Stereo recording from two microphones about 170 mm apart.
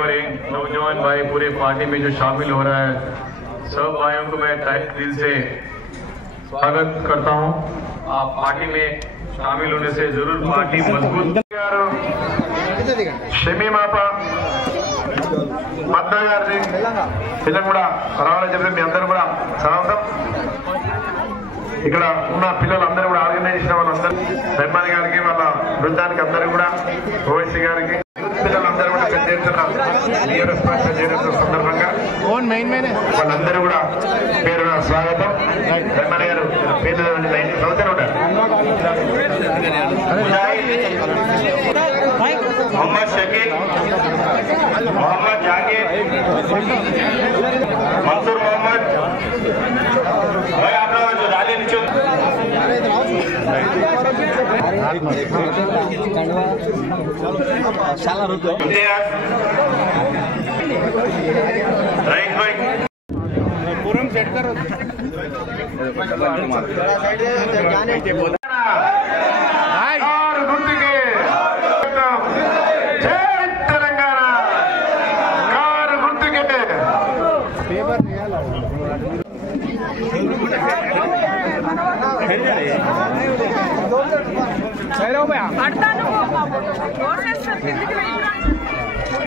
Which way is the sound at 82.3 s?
50° right (ahead or behind).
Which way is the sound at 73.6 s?
15° right (ahead or behind).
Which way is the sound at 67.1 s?
45° left (ahead or behind).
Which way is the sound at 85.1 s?
10° right (ahead or behind).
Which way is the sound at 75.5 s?
10° right (ahead or behind).